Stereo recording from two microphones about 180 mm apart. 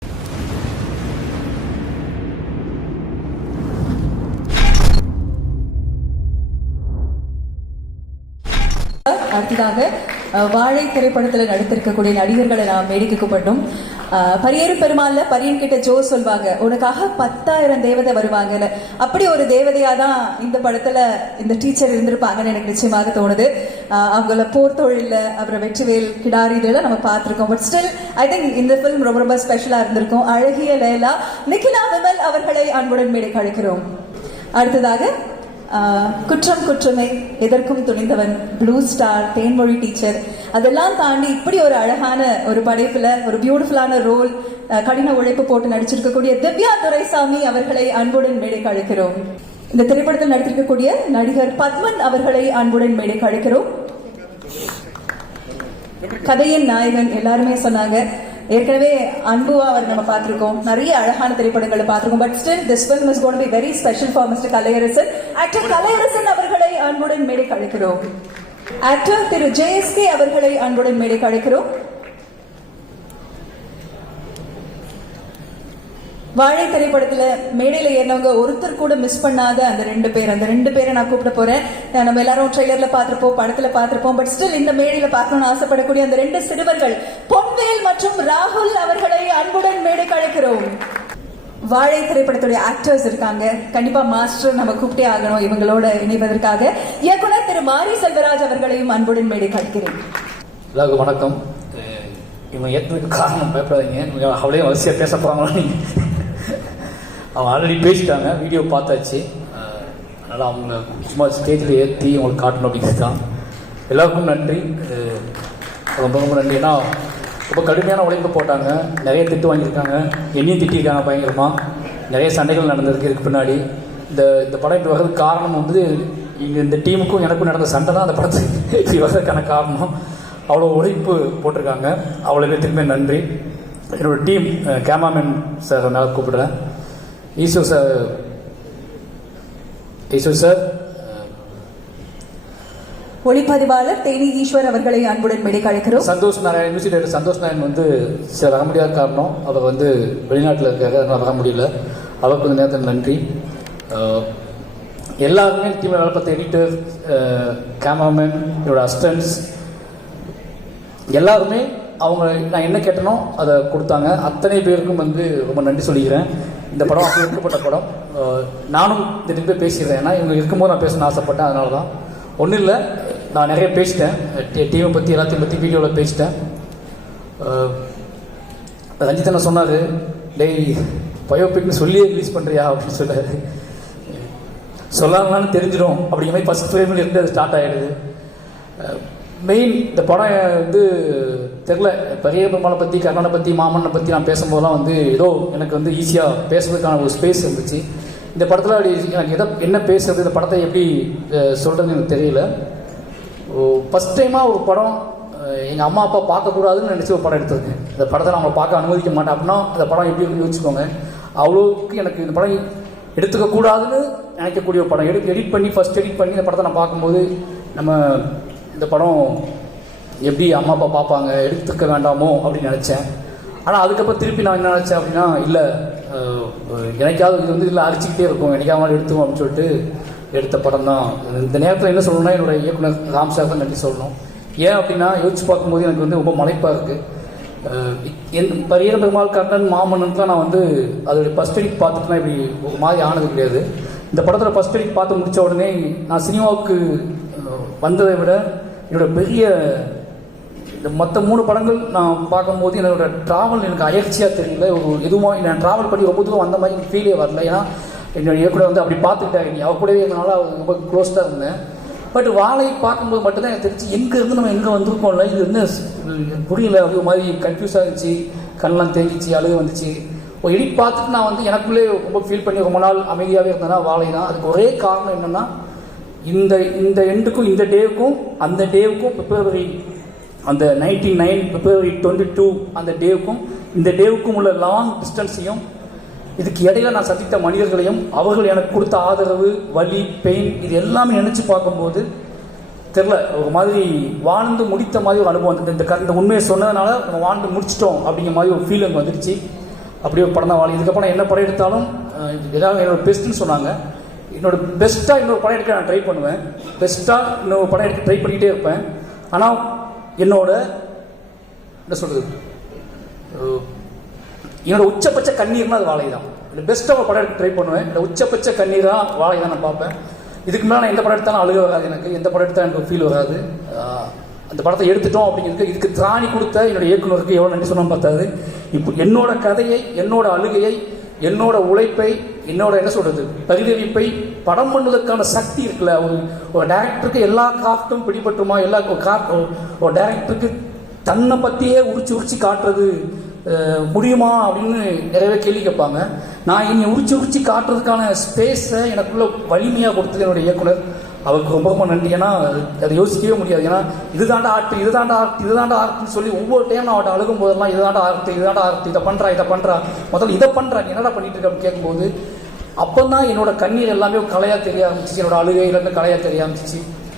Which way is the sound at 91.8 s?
20° right (ahead or behind).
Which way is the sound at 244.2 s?
15° right (ahead or behind).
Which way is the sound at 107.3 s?
15° right (ahead or behind).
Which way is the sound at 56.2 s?
25° right (ahead or behind).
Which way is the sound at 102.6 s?
15° right (ahead or behind).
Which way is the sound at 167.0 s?
20° left (ahead or behind).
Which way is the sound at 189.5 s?
15° right (ahead or behind).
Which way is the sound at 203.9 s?
15° right (ahead or behind).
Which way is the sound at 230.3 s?
15° right (ahead or behind).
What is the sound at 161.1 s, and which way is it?
A man's voice, 15° right (ahead or behind).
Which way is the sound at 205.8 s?
15° right (ahead or behind).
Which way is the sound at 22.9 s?
25° right (ahead or behind).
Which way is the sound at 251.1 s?
15° right (ahead or behind).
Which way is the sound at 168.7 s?
15° right (ahead or behind).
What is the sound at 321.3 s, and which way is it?
A man's voice, 15° right (ahead or behind).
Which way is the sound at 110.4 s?
15° right (ahead or behind).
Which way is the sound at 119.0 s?
15° right (ahead or behind).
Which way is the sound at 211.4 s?
15° right (ahead or behind).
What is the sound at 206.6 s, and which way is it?
A man's voice, 15° right (ahead or behind).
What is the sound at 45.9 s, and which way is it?
A woman's voice, 25° right (ahead or behind).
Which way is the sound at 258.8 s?
15° right (ahead or behind).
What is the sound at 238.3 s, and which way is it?
A man's voice, 15° right (ahead or behind).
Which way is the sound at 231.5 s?
15° right (ahead or behind).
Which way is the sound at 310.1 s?
15° right (ahead or behind).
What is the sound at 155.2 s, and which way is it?
A woman's voice, 15° right (ahead or behind).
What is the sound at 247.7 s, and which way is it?
A man's voice, 15° right (ahead or behind).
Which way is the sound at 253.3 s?
15° right (ahead or behind).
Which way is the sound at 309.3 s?
20° right (ahead or behind).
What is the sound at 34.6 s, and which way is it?
A woman's voice, 25° right (ahead or behind).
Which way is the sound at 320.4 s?
15° right (ahead or behind).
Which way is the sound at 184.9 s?
15° right (ahead or behind).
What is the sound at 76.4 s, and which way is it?
A woman's voice, 25° right (ahead or behind).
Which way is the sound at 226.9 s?
15° right (ahead or behind).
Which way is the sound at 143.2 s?
15° right (ahead or behind).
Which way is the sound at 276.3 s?
15° right (ahead or behind).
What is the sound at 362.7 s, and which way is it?
A man's voice, 15° right (ahead or behind).